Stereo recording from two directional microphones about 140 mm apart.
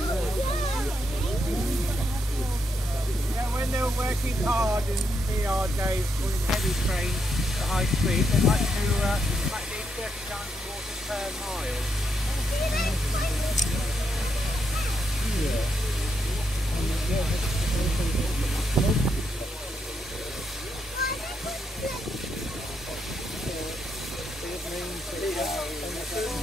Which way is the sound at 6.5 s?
Centre (ahead or behind).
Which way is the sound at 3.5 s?
20° right (ahead or behind).